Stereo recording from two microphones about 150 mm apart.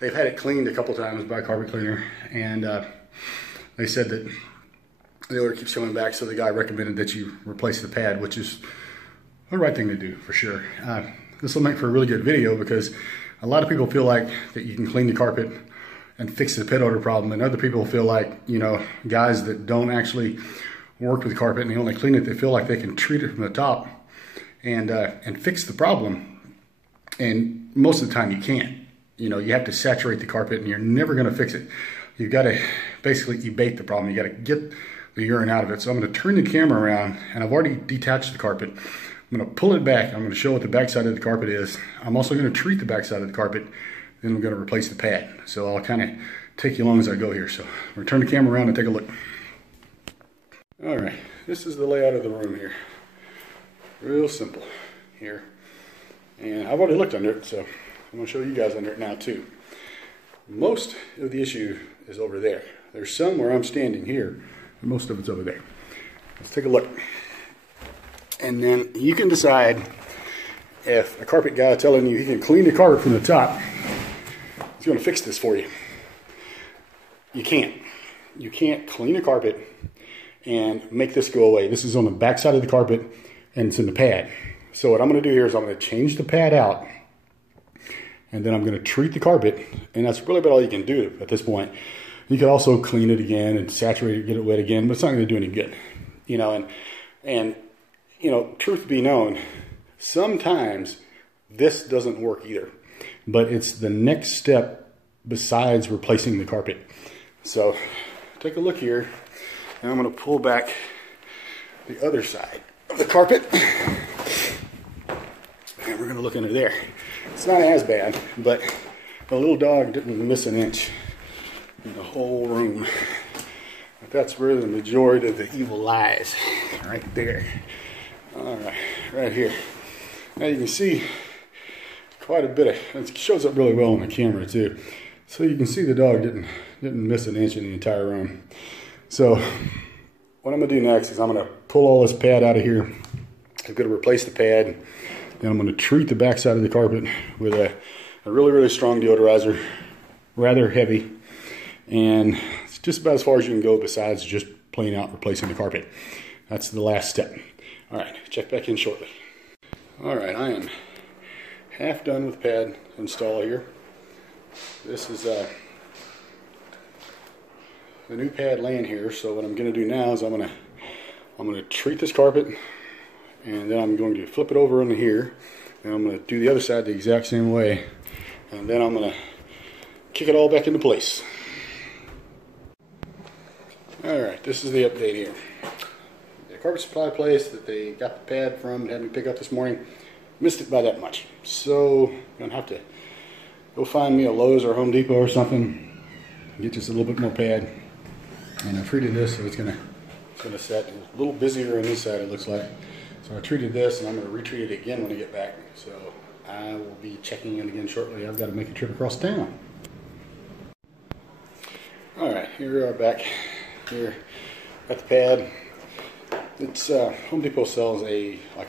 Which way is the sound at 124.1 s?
15° left (ahead or behind).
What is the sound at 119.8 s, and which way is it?
Speech, 30° left (ahead or behind).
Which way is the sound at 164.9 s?
5° right (ahead or behind).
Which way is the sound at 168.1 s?
5° right (ahead or behind).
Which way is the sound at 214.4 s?
15° left (ahead or behind).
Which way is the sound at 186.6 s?
Centre (ahead or behind).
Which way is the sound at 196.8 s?
5° left (ahead or behind).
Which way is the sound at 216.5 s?
15° left (ahead or behind).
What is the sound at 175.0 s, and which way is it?
Speech, 20° left (ahead or behind).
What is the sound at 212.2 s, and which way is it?
Speech, 10° left (ahead or behind).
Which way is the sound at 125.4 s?
30° left (ahead or behind).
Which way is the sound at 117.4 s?
25° left (ahead or behind).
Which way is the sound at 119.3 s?
5° left (ahead or behind).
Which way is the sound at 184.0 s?
Centre (ahead or behind).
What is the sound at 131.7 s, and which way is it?
Speech, centre (ahead or behind).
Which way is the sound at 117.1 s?
15° left (ahead or behind).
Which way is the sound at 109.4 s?
20° left (ahead or behind).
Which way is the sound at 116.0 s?
30° left (ahead or behind).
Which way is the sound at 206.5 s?
10° left (ahead or behind).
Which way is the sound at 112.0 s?
10° left (ahead or behind).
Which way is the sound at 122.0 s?
40° left (ahead or behind).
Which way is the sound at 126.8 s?
20° left (ahead or behind).